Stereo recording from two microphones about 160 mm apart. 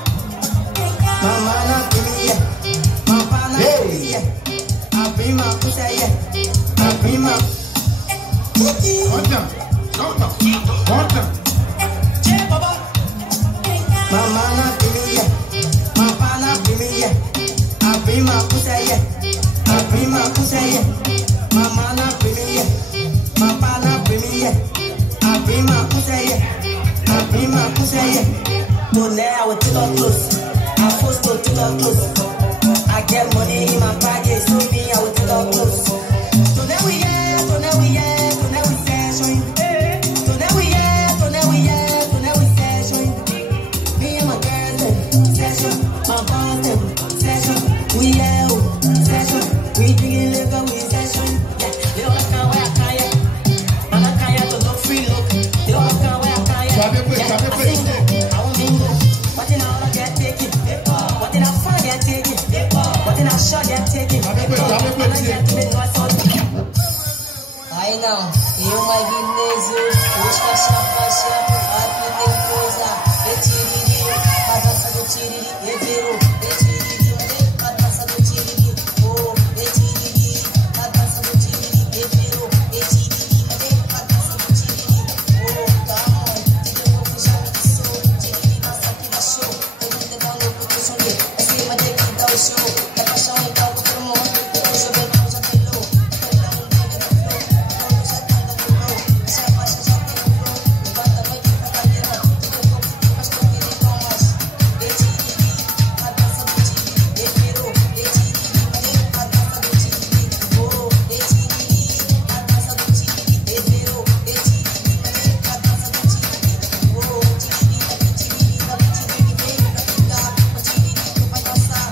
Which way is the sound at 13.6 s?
55° left (ahead or behind).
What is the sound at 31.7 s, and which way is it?
Music, 50° left (ahead or behind).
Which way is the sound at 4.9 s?
55° left (ahead or behind).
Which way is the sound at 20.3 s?
50° left (ahead or behind).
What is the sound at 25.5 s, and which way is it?
Music, 50° left (ahead or behind).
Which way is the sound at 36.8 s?
55° left (ahead or behind).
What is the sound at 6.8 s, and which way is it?
Music, 55° left (ahead or behind).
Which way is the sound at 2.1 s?
55° left (ahead or behind).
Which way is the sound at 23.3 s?
50° left (ahead or behind).